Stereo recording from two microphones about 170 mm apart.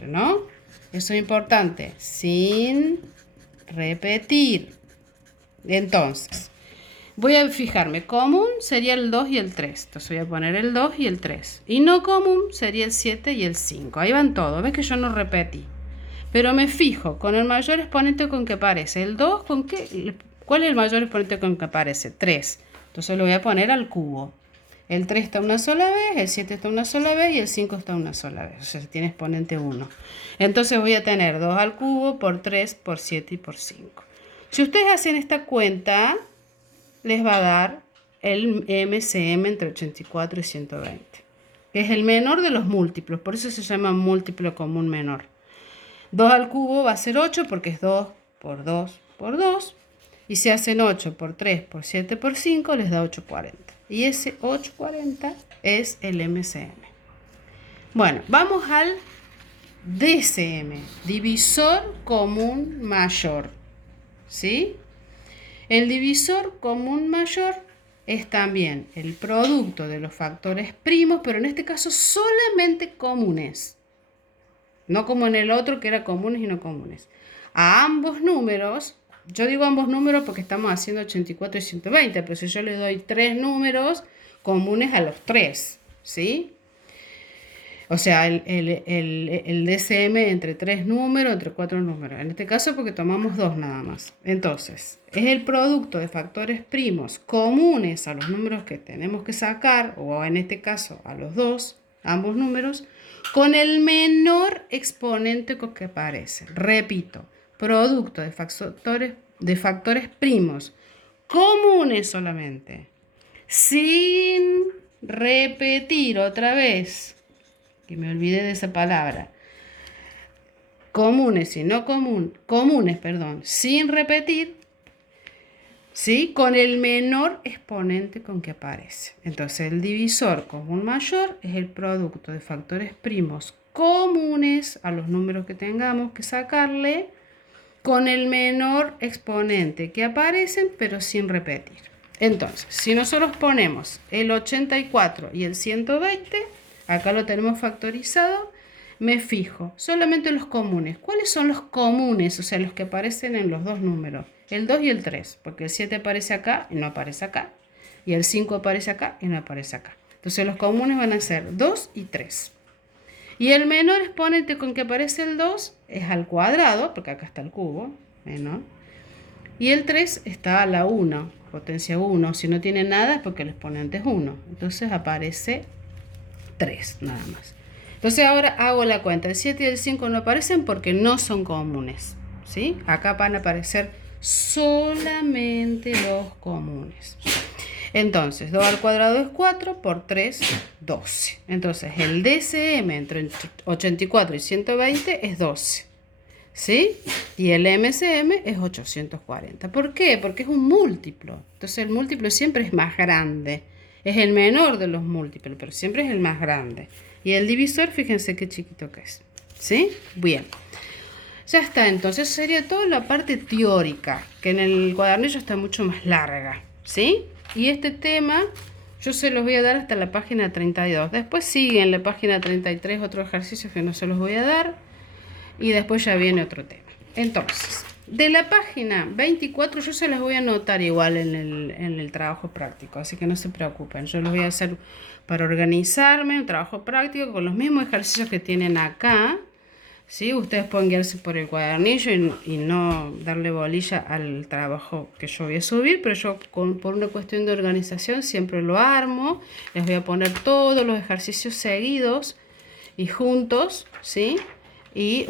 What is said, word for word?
¿no? Eso es importante, sin repetir. Entonces, voy a fijarme, común sería el dos y el tres. Entonces voy a poner el dos y el tres. Y no común sería el siete y el cinco. Ahí van todos, ves que yo no repetí. Pero me fijo, con el mayor exponente con que aparece. El dos, ¿con qué? ¿Cuál es el mayor exponente con que aparece? tres. Entonces lo voy a poner al cubo. El tres está una sola vez, el siete está una sola vez y el cinco está una sola vez. O sea, tiene exponente uno. Entonces voy a tener dos al cubo por tres, por siete y por cinco. Si ustedes hacen esta cuenta, les va a dar el M C M entre ochenta y cuatro y ciento veinte. Que es el menor de los múltiplos. Por eso se llama múltiplo común menor. dos al cubo va a ser ocho porque es dos por dos por dos. Y si hacen ocho por tres por siete por cinco, les da ochocientos cuarenta. Y ese ochocientos cuarenta es el M C M. Bueno, vamos al D C M. Divisor común mayor. ¿Sí? El divisor común mayor es también el producto de los factores primos, pero en este caso solamente comunes. No como en el otro que era comunes y no comunes. A ambos números, yo digo ambos números porque estamos haciendo ochenta y cuatro y ciento veinte, pero si yo le doy tres números comunes a los tres, ¿sí? O sea, el, el, el, el D C M entre tres números, entre cuatro números. En este caso porque tomamos dos nada más. Entonces, es el producto de factores primos comunes a los números que tenemos que sacar, o en este caso a los dos, ambos números, con el menor exponente que aparece. Repito, producto de factores, de factores primos comunes solamente, sin repetir otra vez, que me olvidé de esa palabra, comunes y no común, comunes, perdón, sin repetir, ¿sí? Con el menor exponente con que aparece. Entonces el divisor común mayor es el producto de factores primos comunes a los números que tengamos que sacarle, con el menor exponente que aparecen, pero sin repetir. Entonces, si nosotros ponemos el ochenta y cuatro y el ciento veinte, acá lo tenemos factorizado, me fijo solamente los comunes. ¿Cuáles son los comunes? O sea, los que aparecen en los dos números. El dos y el tres, porque el siete aparece acá y no aparece acá. Y el cinco aparece acá y no aparece acá. Entonces los comunes van a ser dos y tres. Y el menor exponente con que aparece el dos es al cuadrado, porque acá está el cubo, menor. Y el tres está a la uno, potencia uno. Si no tiene nada es porque el exponente es uno. Entonces aparece tres nada más. Entonces ahora hago la cuenta. El siete y el cinco no aparecen porque no son comunes, ¿sí? Acá van a aparecer solamente los comunes. Entonces, dos al cuadrado es cuatro, por tres, doce. Entonces, el D C M entre ochenta y cuatro y ciento veinte es doce. ¿Sí? Y el M C M es ochocientos cuarenta. ¿Por qué? Porque es un múltiplo. Entonces, el múltiplo siempre es más grande. Es el menor de los múltiplos, pero siempre es el más grande. Y el divisor, fíjense qué chiquito que es. ¿Sí? Bien. Ya está. Entonces, sería toda la parte teórica, que en el cuadernillo está mucho más larga. ¿Sí? Y este tema yo se los voy a dar hasta la página treinta y dos. Después sigue en la página treinta y tres otro ejercicio que no se los voy a dar. Y después ya viene otro tema. Entonces, de la página veinticuatro yo se las voy a anotar igual en el, en el trabajo práctico. Así que no se preocupen. Yo los voy a hacer para organizarme, un trabajo práctico con los mismos ejercicios que tienen acá. ¿Sí? Ustedes pueden guiarse por el cuadernillo y, y no darle bolilla al trabajo que yo voy a subir, pero yo con, por una cuestión de organización siempre lo armo. Les voy a poner todos los ejercicios seguidos y juntos, ¿sí? Y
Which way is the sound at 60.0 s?
45° left (ahead or behind).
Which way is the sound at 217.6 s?
55° left (ahead or behind).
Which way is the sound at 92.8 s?
60° left (ahead or behind).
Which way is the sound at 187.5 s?
50° left (ahead or behind).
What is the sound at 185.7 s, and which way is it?
Speech, 60° left (ahead or behind).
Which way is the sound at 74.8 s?
60° left (ahead or behind).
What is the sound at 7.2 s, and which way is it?
Speech, 35° left (ahead or behind).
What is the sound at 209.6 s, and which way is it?
A woman's voice, 50° left (ahead or behind).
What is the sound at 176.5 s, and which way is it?
A woman's voice, 50° left (ahead or behind).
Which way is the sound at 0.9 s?
55° left (ahead or behind).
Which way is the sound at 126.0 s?
50° left (ahead or behind).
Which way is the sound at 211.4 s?
50° left (ahead or behind).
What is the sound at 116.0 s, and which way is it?
Speech, 60° left (ahead or behind).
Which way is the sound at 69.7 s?
55° left (ahead or behind).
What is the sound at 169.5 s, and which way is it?
A woman's voice, 65° left (ahead or behind).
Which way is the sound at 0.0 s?
45° left (ahead or behind).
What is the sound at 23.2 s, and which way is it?
Speech, 40° left (ahead or behind).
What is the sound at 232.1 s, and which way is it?
Speech, 45° left (ahead or behind).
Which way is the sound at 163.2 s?
55° left (ahead or behind).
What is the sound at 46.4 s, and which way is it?
Speech, 45° left (ahead or behind).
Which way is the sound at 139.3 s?
55° left (ahead or behind).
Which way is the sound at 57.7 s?
45° left (ahead or behind).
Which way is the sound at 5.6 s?
50° left (ahead or behind).